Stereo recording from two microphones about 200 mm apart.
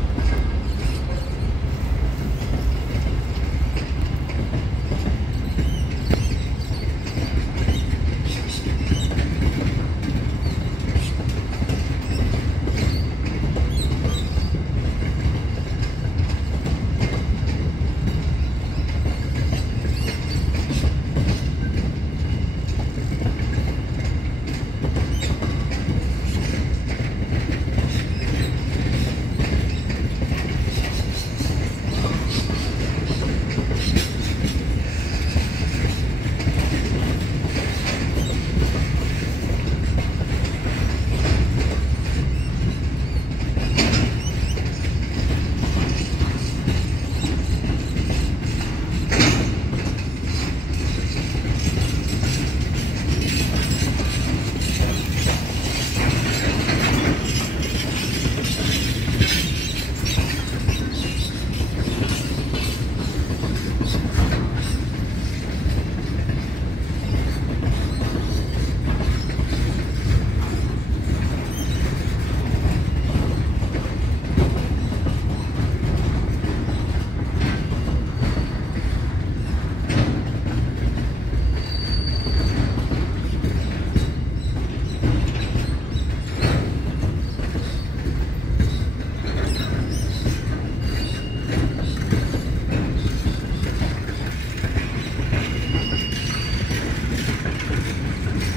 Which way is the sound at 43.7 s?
45° left (ahead or behind).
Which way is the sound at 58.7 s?
65° left (ahead or behind).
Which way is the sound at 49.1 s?
50° left (ahead or behind).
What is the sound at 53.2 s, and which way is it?
Train, 60° left (ahead or behind).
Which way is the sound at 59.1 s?
65° left (ahead or behind).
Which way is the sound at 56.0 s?
55° left (ahead or behind).